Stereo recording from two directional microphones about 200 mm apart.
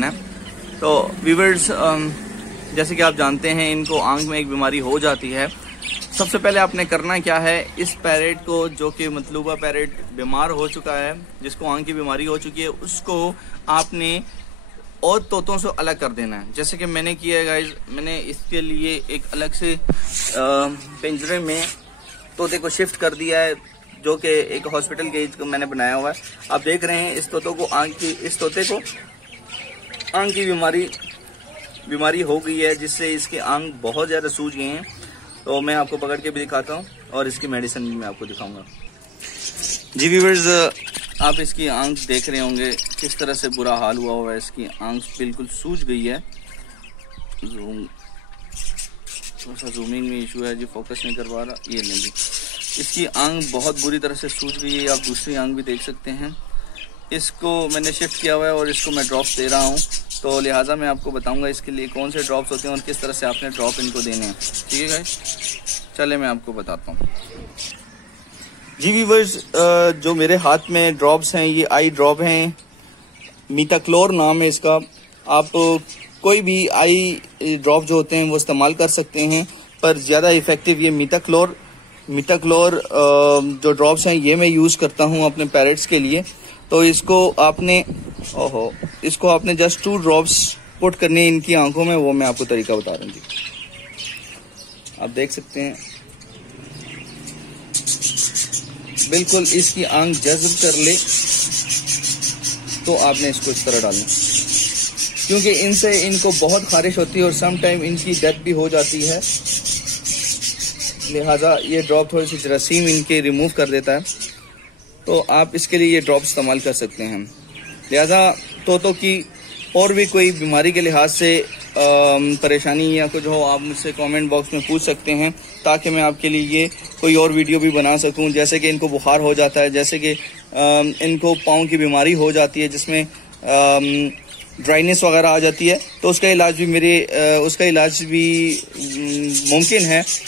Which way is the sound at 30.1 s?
10° left (ahead or behind).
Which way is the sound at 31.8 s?
10° left (ahead or behind).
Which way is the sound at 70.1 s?
20° left (ahead or behind).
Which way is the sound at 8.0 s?
15° left (ahead or behind).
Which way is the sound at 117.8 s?
50° left (ahead or behind).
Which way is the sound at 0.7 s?
Centre (ahead or behind).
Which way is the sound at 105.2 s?
55° left (ahead or behind).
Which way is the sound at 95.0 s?
55° left (ahead or behind).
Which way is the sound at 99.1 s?
55° left (ahead or behind).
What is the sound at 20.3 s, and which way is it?
Speech, centre (ahead or behind).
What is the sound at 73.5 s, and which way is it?
A man's voice, 30° left (ahead or behind).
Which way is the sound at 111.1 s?
50° left (ahead or behind).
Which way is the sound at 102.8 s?
55° left (ahead or behind).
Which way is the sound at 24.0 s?
10° left (ahead or behind).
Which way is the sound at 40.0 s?
10° right (ahead or behind).